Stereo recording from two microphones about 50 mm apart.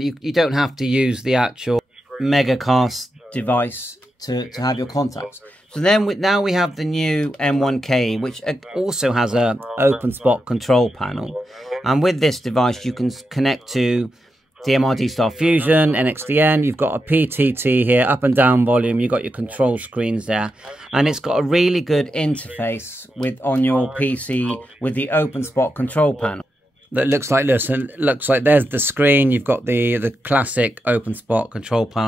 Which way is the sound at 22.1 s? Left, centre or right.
Centre.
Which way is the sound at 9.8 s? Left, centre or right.
Right.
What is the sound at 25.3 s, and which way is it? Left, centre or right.
Speech, left.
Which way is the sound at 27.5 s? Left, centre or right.
Right.